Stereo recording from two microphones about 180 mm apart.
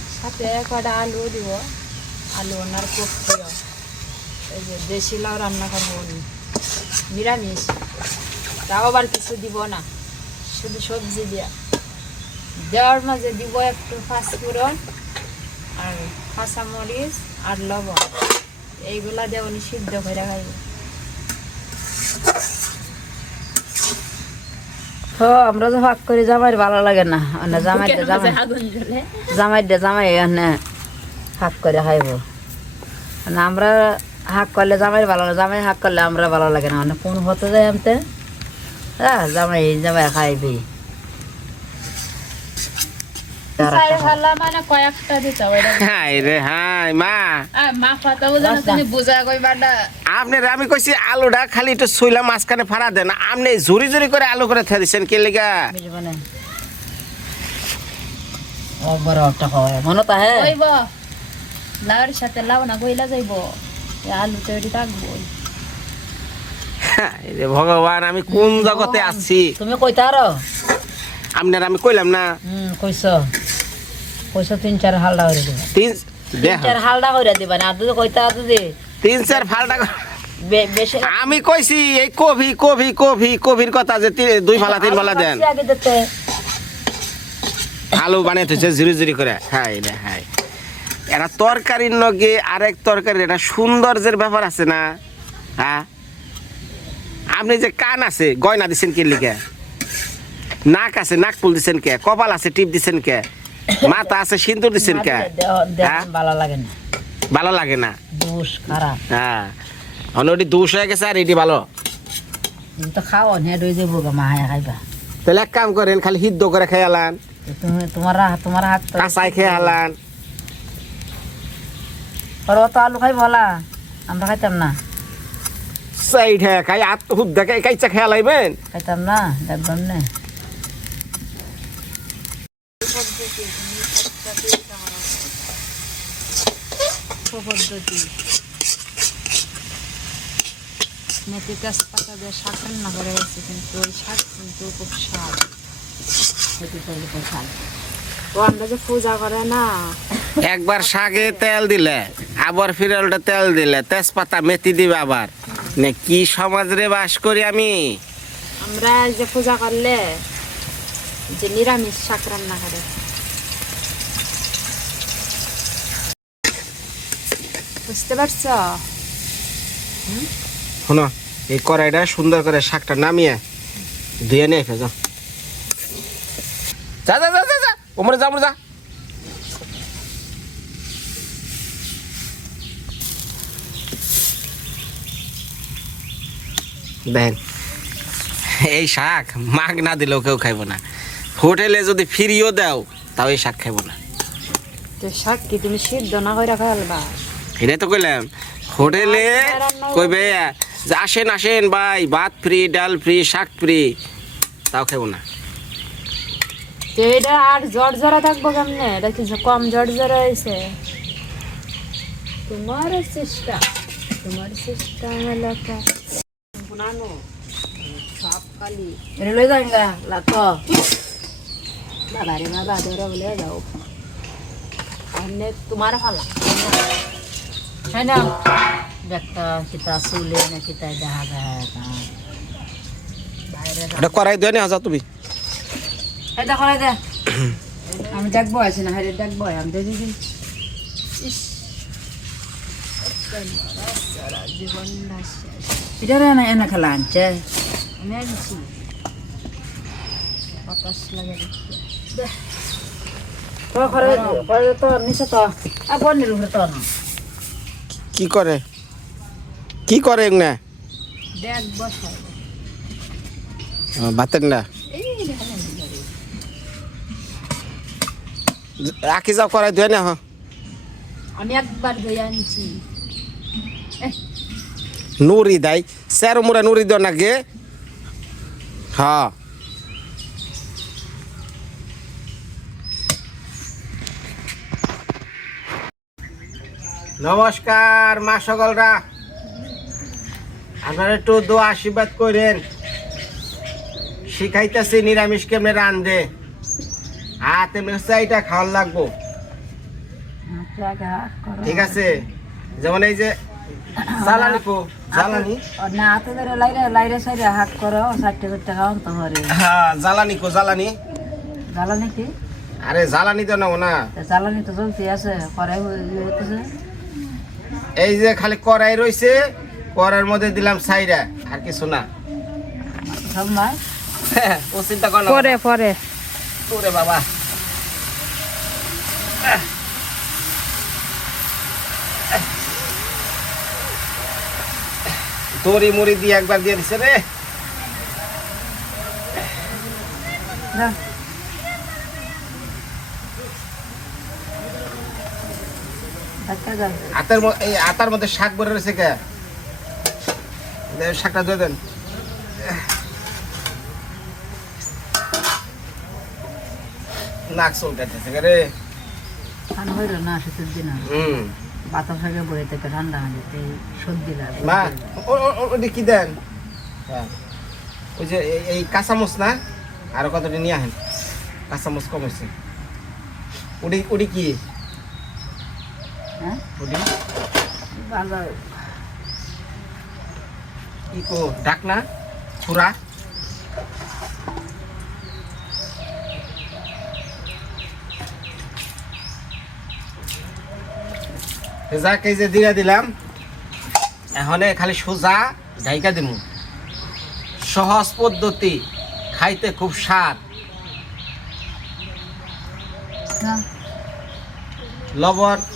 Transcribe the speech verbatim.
সাথে কটা আলু দিব, আলু ওনার খুব প্রিয়। এই যে দেশি লাউ রান্না করবো নিরামিষ, তাও আবার কিছু দিব না, শুধু সবজি দিয়া। দেওয়ার মাঝে দিব একটু পাঁচফোড়ন আর কাঁচামরিচ আর লবণ, এইগুলা দিয়ে উনি সিদ্ধ করে খাইব। আমরা তো ভাগ করে জামাই ভালো লাগে না, জামাই জামাই জামাই দে জামাই হাক করে খাইব। আমরা হাক করলে জামাই ভালো লাগে, জামাই হাক করলে আমরা ভালো লাগে না। মানে কোন হতে যায় আমতে হ্যাঁ জামাই জামাই খাইবি। আমি কইছি আলুটা খালি একটু ছুইলা মাঝখানে ফাড়া দেন, আপনি ঝুরি ঝুরি করে আলু করে থে দিচ্ছেন কে লিগা? মনে তো হ্যাঁ লাউর সাথে লাউ না গইলা যাইব, আলু তৈরি থাকবো। ভগবান আমি কোন জগতে আছি? তুমি কইতা আরো আপনার আমি কইলাম না? হুম কইছ কইছ তিন চার হালডা করে দিবা, তিন চার হালডা করে দিবা না? তুই কইতা তুই তিন চার ফালডা বেশি। আমি কইছি এই কফি কফি কফি কফির কথা যে দুই ফালা তিন ফালা দেন। আলু বানিয়ে থইছে ঝুরি ঝুরি করে। হাই রে হাই, এটা তরকারির নগে আরেক তরকারি এটা সৌন্দর্যের ব্যাপার আছে না? হ্যাঁ আপনি যে কান আছে গয়না দিচ্ছেন কি লিখে, নাক আছে নাক ফুল দিচ্ছেন কে, কপাল আছে টিপ দিচ্ছেন কে, মাথা আছে সিন্দুর দিচ্ছেন কে? ভালো লাগে না, ভালো লাগে না, দোষ খারাপ। হ্যাঁ অলরেডি দোষ হয়ে গেছে আর এটি ভালো তো খাও না, রয়ে যাবো মা খাইবা। তাহলে এক কাম করেন খালি সিদ্ধ করে খেয়ালান, তোমার তোমার হাত কাঁচাই খেয়ালান। অত আলু খাই বলা আমরা খাইতাম না, সাইড হ্যাঁ খাই আত হুদ্দা খাই কাইচা খেয়া লাইবেন, খাইতাম না দেখবেন না। পদ্ধতি মেথি তেজপাতা দিয়ে শাক রান্না করে গেছে, কিন্তু ওই শাক কিন্তু খুব স্বাদ। ও আমরা যে পূজা করে না, একবার শাকে তেল দিলে আবার ফিরে উল্টা তেল দিলে তেজপাতা মেথি দিবে আবার, কি সমাজ রে বাস করি আমি। আমরা যে পূজা করলে যে নিরামিষ শাক রান্না করে, বুঝতে পারছ? শোনো এই কড়াইটা সুন্দর করে শাকটা নামিয়ে ধুয়ে নিয়ে ফেলো। যা যা যা যা ওমরে যা যা। দেখেন এই শাক মাগ না দিলেও কেউ খাইব না, হোটেলে যদি ফ্রিও দাও তাও এই শাক খাইব না। শাক কি তুমি সিদ্ধ না করে খাইবা? এটাই তো কইলাম, হোটেলে কইবে যে আসেন আসেন ভাই ভাত ফ্রি ডাল ফ্রি শাক ফ্রি, তাও খাইব না। এটা আর জ্বর জ্বরা থাকবো কেমনে? এটা কিছু কম জ্বর জ্বরা হয়েছে। তোমার চেষ্টা তোমার চেষ্টা আমার লেখা সব খালি লই যাঙ্গা লাতো বাবারে বাবা ধরে বলে যাও अन्य तुम्हारा फला है ना देखता kita sule na kita jaga ada korai dua ni asa tu bi ada korai dah am jag boy sini hari jag boy am jadi ish Jibon nasya bidara na enak lancar ini aja sih atas lagi dah তো করে করে তো নিচে তো আপন নিল তো না কি করে কি করে না দেখ বসাই বাতেন না এই রাখি যাও করে দেয় না হ্যাঁ আমি একবার ধুই আনছি নুরি দাই স্যার মুরা নুরি দাও না গে হ্যাঁ নমস্কার মা সকলরা আপনারা একটু দোয়া আশীর্বাদ করেন শিখাইতেছি নিরামিষ কেমনে রান্ধে হাতে মেসাইটা খাওয়ার লাগবো ঠিক আছে যেমন এই যে জ্বালানি কো জ্বালানি না হাতে ধরে লাইরে লাইরে সাইরে হাত করো ষাট টাকা খাওয়ান তোমারে হ্যাঁ জ্বালানি কো জ্বালানি জ্বালানি কি আরে জ্বালানি তো নাও না জ্বালানি তো চলতে আছে কড়াই হইতেছে এই যে খালি কড়াই রইছে কড়াইয়ের মধ্যে দিলাম ছাইরা আর কিছু না সব না ও চিন্তা কর না পরে পরে তোরে বাবা দড়ি মুড়ি দিয়ে একবার দিয়ে দিছে রে না আতার এই আতার মধ্যে শাক ভরে রয়েছে কে শাকটা দিয়ে দেন নাক চলতেছে রে ঠান্ডা হইল না শীতের দিন হুম বাতাস আগে বয়ে থেকে ঠান্ডা হয়ে সর্দি লাগে মা ওটা কি দেন ওই যে এই কাঁচামচ না আরো কতটা নিয়ে আসেন কাঁচামচ কম হয়েছে ওটি ওটি কি ইকো ডাকনা ছুরা যাকে যে দিয়া দিলাম এখন খালি সোজা ঢাইকা দিব সহজ পদ্ধতি খাইতে খুব স্বাদ লবণ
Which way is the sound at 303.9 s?
10° right (ahead or behind).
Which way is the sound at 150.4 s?
Centre (ahead or behind).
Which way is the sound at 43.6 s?
10° left (ahead or behind).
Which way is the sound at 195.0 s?
25° left (ahead or behind).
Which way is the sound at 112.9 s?
55° right (ahead or behind).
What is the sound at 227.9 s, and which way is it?
Speech, 5° left (ahead or behind).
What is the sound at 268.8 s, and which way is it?
A man's voice, 5° right (ahead or behind).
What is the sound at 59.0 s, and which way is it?
Speech, 25° right (ahead or behind).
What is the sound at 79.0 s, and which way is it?
Speech, 20° left (ahead or behind).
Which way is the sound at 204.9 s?
15° right (ahead or behind).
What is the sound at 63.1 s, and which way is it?
Speech, 30° left (ahead or behind).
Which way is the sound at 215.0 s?
30° left (ahead or behind).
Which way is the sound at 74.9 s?
Centre (ahead or behind).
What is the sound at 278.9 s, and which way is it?
A man's voice, 5° right (ahead or behind).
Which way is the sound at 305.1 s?
5° right (ahead or behind).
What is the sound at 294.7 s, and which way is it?
Speech, 10° left (ahead or behind).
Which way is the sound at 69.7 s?
5° left (ahead or behind).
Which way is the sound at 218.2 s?
55° left (ahead or behind).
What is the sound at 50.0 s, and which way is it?
Speech, 15° left (ahead or behind).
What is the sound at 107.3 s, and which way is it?
Speech, 10° left (ahead or behind).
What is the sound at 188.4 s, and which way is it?
Speech, centre (ahead or behind).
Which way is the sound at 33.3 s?
Centre (ahead or behind).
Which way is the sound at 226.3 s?
Centre (ahead or behind).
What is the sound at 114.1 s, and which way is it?
Speech, centre (ahead or behind).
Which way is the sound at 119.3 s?
10° right (ahead or behind).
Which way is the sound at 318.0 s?
Centre (ahead or behind).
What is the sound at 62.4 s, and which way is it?
Speech, 45° left (ahead or behind).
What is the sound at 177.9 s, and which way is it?
Speech, 15° right (ahead or behind).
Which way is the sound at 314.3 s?
15° right (ahead or behind).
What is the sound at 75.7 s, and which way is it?
Speech, 20° left (ahead or behind).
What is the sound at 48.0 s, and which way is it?
Speech, 60° left (ahead or behind).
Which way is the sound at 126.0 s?
10° right (ahead or behind).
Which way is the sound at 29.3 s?
5° left (ahead or behind).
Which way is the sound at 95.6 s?
15° left (ahead or behind).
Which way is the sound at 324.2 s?
Centre (ahead or behind).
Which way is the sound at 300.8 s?
10° right (ahead or behind).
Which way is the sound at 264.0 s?
5° right (ahead or behind).